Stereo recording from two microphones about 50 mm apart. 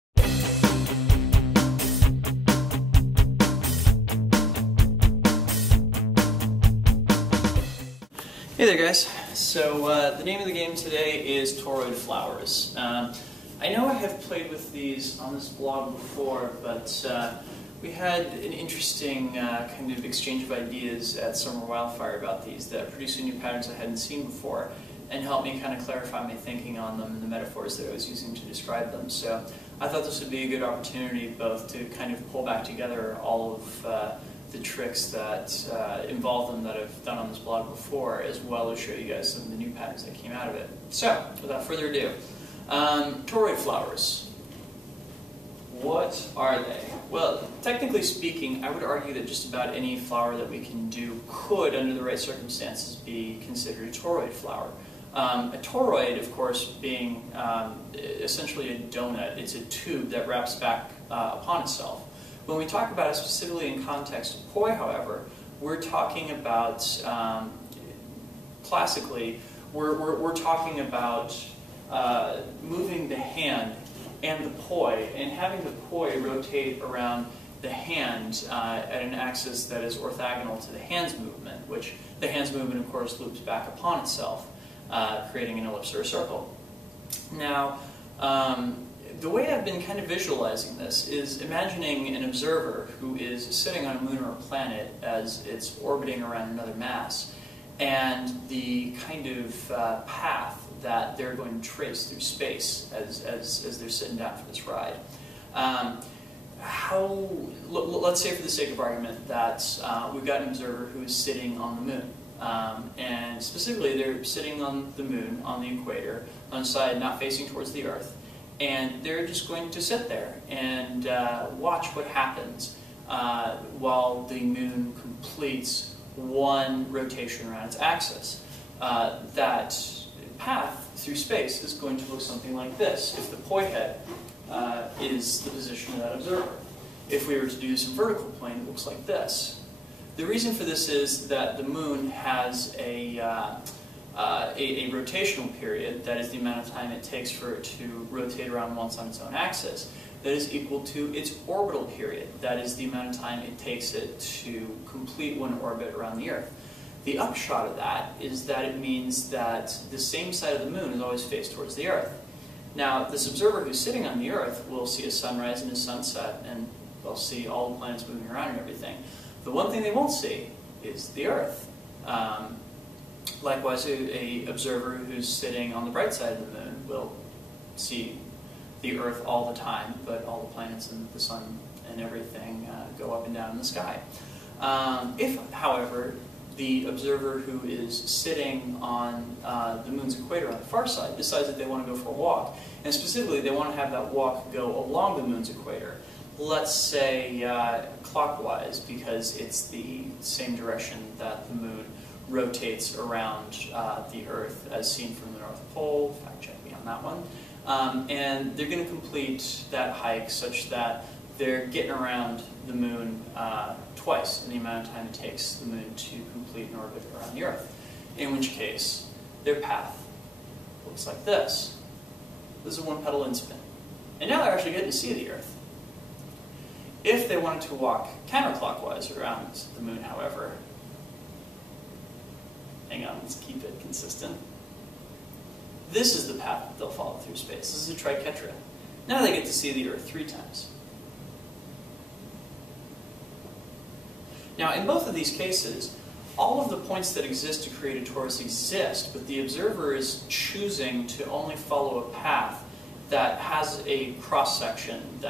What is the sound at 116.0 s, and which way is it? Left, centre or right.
Speech, centre.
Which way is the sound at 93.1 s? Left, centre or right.
Centre.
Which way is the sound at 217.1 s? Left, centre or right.
Centre.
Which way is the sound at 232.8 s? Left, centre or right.
Centre.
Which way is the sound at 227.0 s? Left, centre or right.
Centre.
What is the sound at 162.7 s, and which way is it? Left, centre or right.
A man's voice, centre.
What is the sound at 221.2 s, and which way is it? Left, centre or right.
A man's voice, centre.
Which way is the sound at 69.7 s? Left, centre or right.
Centre.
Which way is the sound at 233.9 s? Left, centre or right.
Centre.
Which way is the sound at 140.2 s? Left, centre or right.
Centre.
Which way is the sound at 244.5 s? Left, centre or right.
Centre.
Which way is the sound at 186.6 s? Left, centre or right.
Centre.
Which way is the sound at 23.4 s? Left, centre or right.
Centre.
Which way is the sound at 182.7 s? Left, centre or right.
Centre.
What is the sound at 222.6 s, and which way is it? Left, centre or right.
A man's voice, centre.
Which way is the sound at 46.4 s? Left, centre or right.
Centre.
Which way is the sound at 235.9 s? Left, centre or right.
Centre.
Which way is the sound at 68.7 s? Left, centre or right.
Centre.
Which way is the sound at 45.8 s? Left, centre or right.
Centre.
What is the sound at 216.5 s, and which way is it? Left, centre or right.
A man's voice, centre.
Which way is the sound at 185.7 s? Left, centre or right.
Centre.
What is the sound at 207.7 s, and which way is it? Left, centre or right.
A man's voice, centre.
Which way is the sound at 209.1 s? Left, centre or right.
Centre.